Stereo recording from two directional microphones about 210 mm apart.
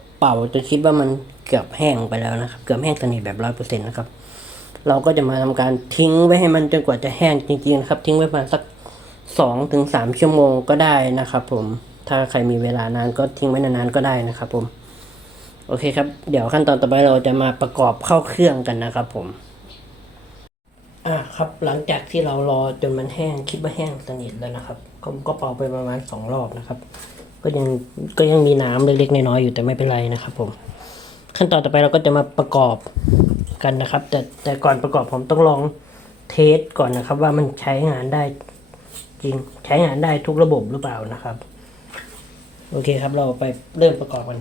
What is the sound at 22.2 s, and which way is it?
Speech, 30° left (ahead or behind).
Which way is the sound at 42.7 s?
35° left (ahead or behind).